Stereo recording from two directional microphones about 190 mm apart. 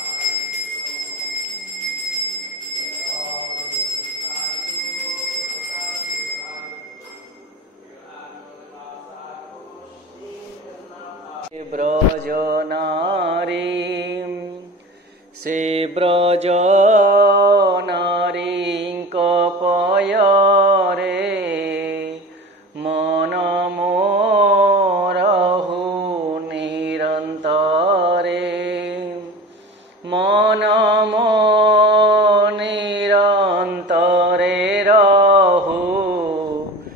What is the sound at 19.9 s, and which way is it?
Mantra, 60° right (ahead or behind).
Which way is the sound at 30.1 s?
65° right (ahead or behind).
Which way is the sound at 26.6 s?
65° right (ahead or behind).